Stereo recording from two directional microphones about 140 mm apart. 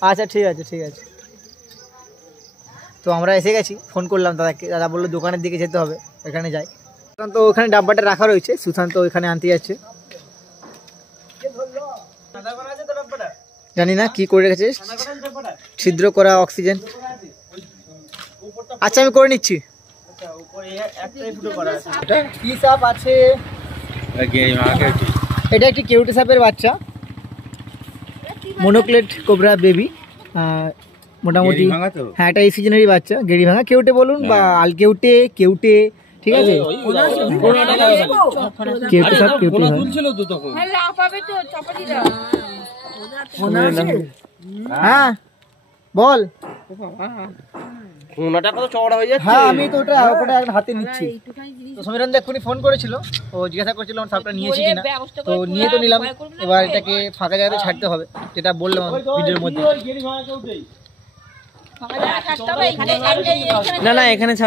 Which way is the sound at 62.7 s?
30° right (ahead or behind).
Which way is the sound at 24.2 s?
50° left (ahead or behind).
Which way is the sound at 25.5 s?
35° left (ahead or behind).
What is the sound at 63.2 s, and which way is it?
A man's voice, 5° left (ahead or behind).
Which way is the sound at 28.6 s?
65° left (ahead or behind).